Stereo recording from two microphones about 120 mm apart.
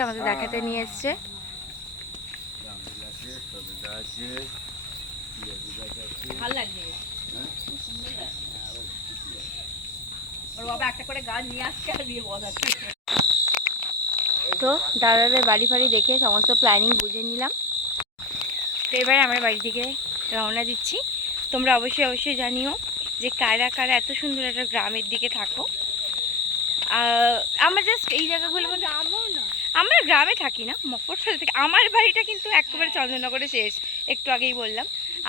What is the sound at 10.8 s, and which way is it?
Speech, 5° left (ahead or behind).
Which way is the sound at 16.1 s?
25° right (ahead or behind).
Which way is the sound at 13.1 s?
Centre (ahead or behind).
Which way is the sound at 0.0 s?
15° left (ahead or behind).